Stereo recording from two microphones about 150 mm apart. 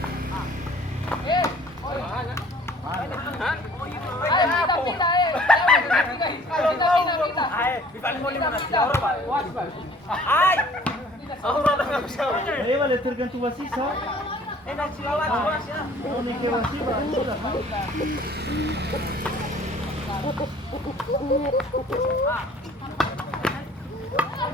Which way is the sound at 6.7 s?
30° left (ahead or behind).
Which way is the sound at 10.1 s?
15° left (ahead or behind).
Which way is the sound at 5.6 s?
5° left (ahead or behind).